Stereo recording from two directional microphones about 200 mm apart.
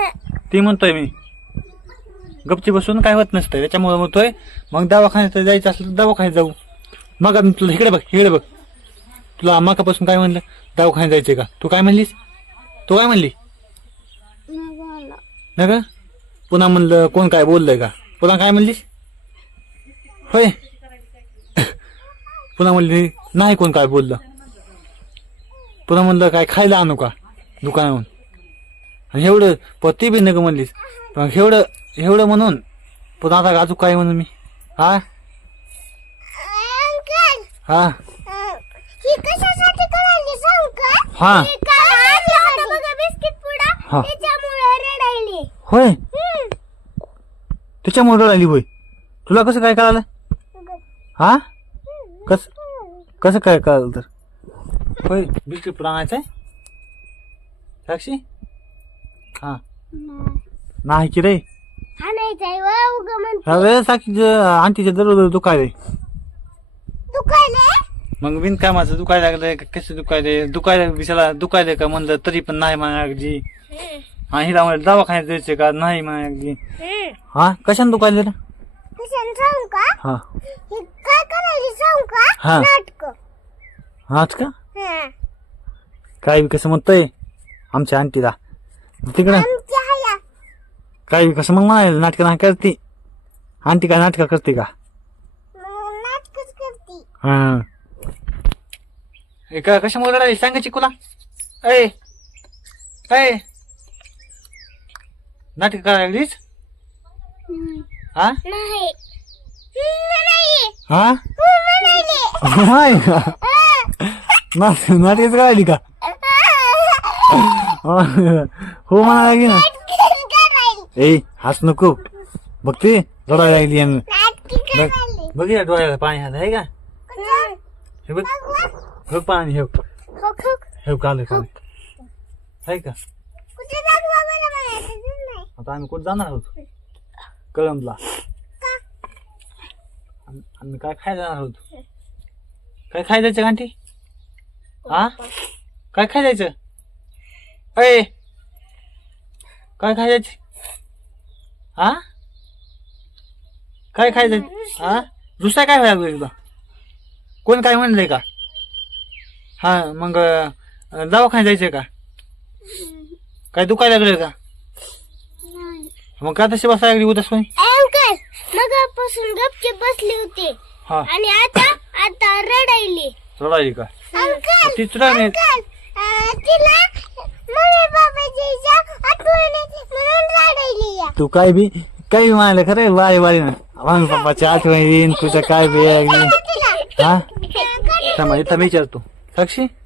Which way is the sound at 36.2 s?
40° left (ahead or behind).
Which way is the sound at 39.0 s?
30° left (ahead or behind).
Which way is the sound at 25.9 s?
25° right (ahead or behind).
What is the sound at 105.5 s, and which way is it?
Speech, 5° right (ahead or behind).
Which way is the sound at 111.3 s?
10° left (ahead or behind).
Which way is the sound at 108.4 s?
40° left (ahead or behind).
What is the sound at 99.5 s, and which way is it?
Speech, 10° right (ahead or behind).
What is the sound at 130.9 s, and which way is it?
Speech, 10° right (ahead or behind).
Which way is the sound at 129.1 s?
Centre (ahead or behind).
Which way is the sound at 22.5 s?
25° right (ahead or behind).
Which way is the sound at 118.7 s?
Centre (ahead or behind).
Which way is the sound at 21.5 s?
25° right (ahead or behind).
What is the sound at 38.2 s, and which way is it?
Babbling, 25° left (ahead or behind).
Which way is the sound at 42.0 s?
5° right (ahead or behind).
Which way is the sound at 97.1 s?
25° left (ahead or behind).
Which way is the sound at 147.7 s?
Centre (ahead or behind).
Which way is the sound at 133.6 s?
25° left (ahead or behind).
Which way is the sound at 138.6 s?
25° left (ahead or behind).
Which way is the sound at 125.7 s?
5° right (ahead or behind).